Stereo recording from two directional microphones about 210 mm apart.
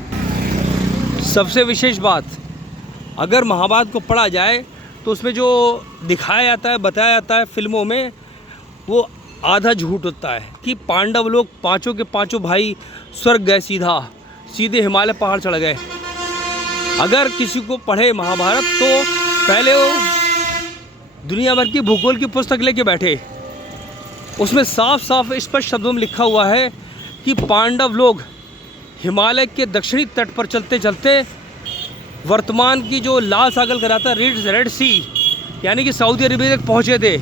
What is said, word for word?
सबसे विशेष बात, अगर महाभारत को पढ़ा जाए तो उसमें जो दिखाया जाता है, बताया जाता है फिल्मों में, वो आधा झूठ होता है कि पांडव लोग पांचों के पांचों भाई स्वर्ग गए, सीधा सीधे हिमालय पहाड़ चढ़ गए। अगर किसी को पढ़े महाभारत तो पहले वो दुनिया भर की भूगोल की पुस्तक लेके बैठे, उसमें साफ साफ स्पष्ट शब्दों में लिखा हुआ है कि पांडव लोग हिमालय के दक्षिणी तट पर चलते चलते वर्तमान की जो लाल सागर कहलाता है, रेड रेड सी, यानी कि सऊदी अरेबिया तक पहुँचे थे।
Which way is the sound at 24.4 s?
25° left (ahead or behind).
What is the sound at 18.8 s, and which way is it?
Vehicle, 20° left (ahead or behind).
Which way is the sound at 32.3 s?
25° left (ahead or behind).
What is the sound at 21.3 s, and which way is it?
Speech, 25° left (ahead or behind).